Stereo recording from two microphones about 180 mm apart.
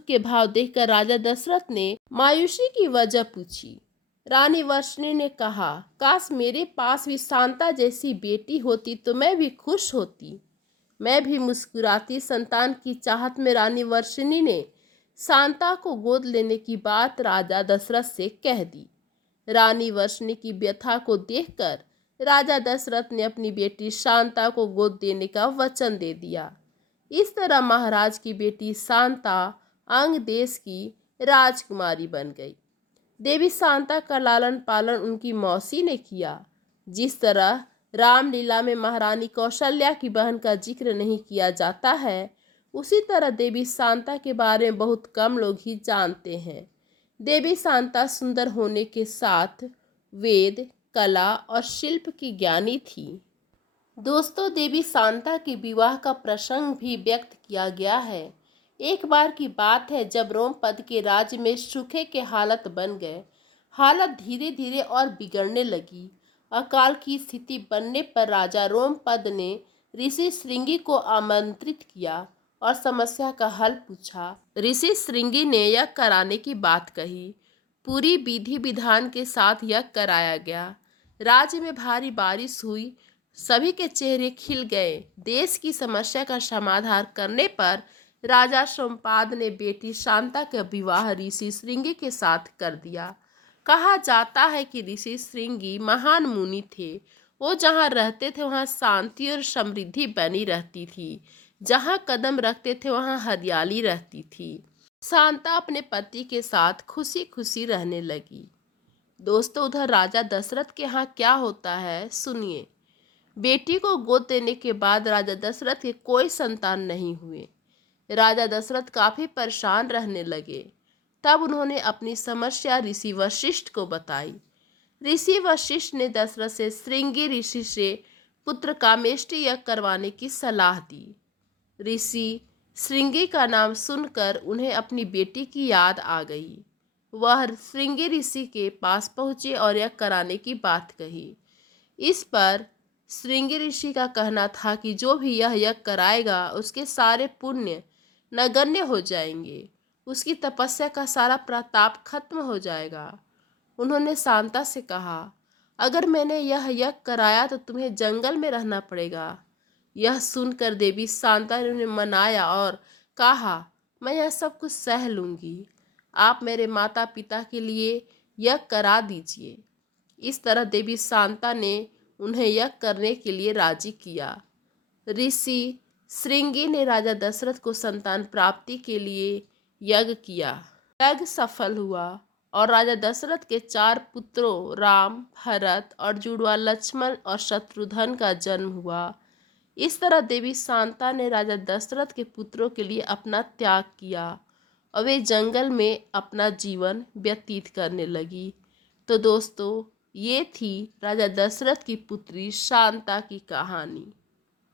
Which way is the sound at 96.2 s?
Centre (ahead or behind).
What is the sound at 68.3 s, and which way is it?
Speech, 25° left (ahead or behind).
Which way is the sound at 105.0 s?
25° left (ahead or behind).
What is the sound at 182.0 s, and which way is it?
A woman's voice, 20° left (ahead or behind).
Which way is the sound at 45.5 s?
20° left (ahead or behind).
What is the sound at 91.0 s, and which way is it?
A woman's voice, 25° left (ahead or behind).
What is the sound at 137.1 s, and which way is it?
Speech, 15° left (ahead or behind).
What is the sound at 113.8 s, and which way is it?
A woman's voice, 20° left (ahead or behind).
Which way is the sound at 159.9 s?
15° left (ahead or behind).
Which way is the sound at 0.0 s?
30° left (ahead or behind).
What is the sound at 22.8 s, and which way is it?
A woman's voice, 15° left (ahead or behind).